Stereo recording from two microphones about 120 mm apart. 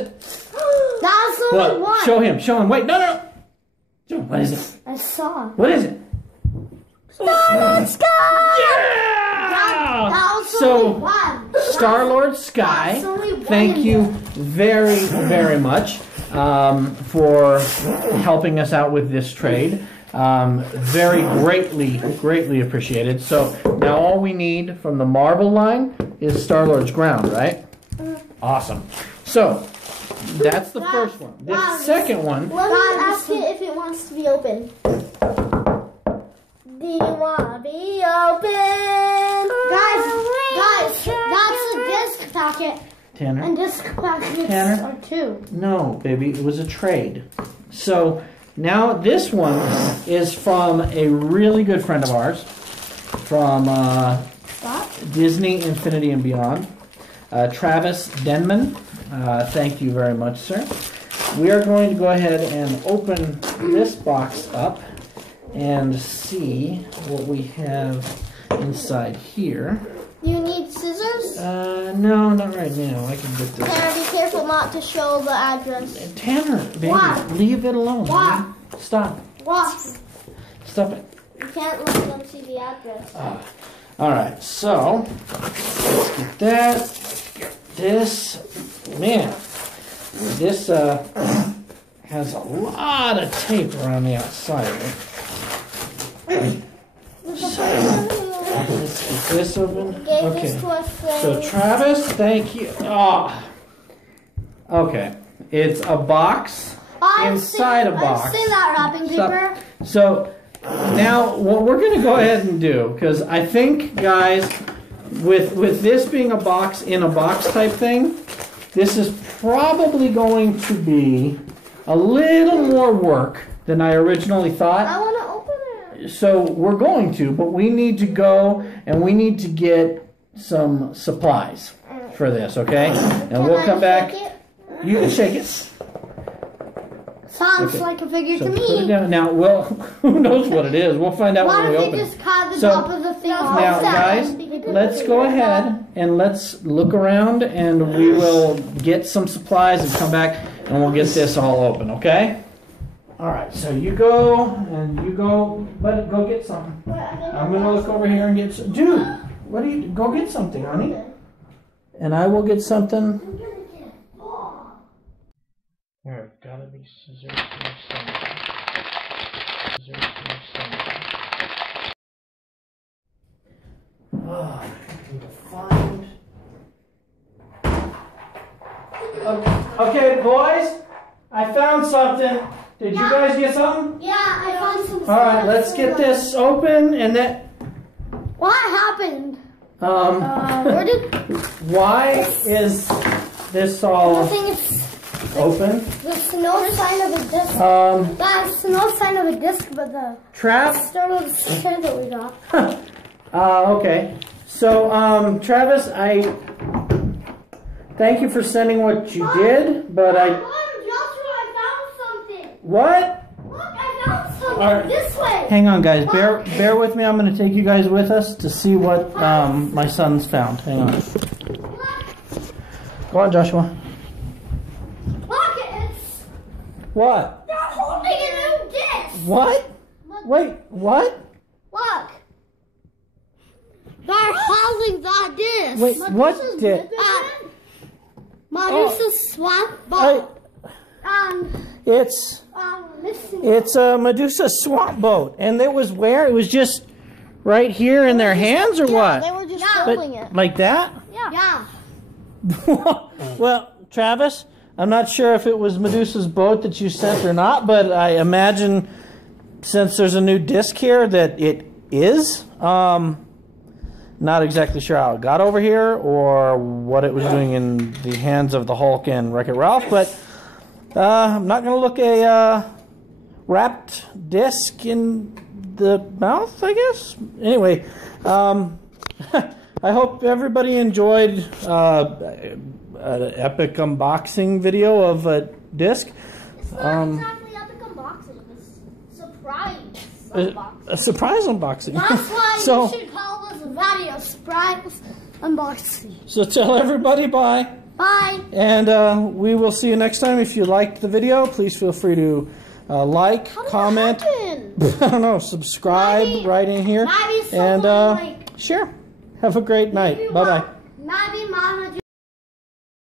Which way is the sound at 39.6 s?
25° right (ahead or behind).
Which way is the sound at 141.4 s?
30° right (ahead or behind).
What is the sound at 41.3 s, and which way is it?
Child singing, 40° right (ahead or behind).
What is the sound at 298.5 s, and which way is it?
Speech, 35° right (ahead or behind).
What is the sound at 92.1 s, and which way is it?
Speech, centre (ahead or behind).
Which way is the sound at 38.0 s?
15° left (ahead or behind).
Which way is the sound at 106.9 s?
30° right (ahead or behind).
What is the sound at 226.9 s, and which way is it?
Speech, 55° right (ahead or behind).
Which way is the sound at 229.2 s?
40° right (ahead or behind).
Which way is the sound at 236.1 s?
20° right (ahead or behind).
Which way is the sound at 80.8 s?
5° left (ahead or behind).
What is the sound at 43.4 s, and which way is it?
A woman's voice, 30° right (ahead or behind).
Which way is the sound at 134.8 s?
40° right (ahead or behind).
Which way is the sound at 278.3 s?
35° right (ahead or behind).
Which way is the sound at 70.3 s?
30° left (ahead or behind).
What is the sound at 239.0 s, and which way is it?
A child's voice, 60° left (ahead or behind).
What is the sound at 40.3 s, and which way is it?
Child singing, centre (ahead or behind).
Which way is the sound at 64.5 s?
45° right (ahead or behind).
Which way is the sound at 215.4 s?
20° right (ahead or behind).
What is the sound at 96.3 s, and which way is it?
Slam, 30° right (ahead or behind).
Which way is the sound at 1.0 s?
25° right (ahead or behind).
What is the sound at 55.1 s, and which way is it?
Speech, 10° left (ahead or behind).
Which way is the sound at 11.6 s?
Centre (ahead or behind).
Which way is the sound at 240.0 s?
25° right (ahead or behind).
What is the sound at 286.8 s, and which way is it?
A child's voice, centre (ahead or behind).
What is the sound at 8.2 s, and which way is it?
Speech, 15° left (ahead or behind).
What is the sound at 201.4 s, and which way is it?
A woman's voice, 30° left (ahead or behind).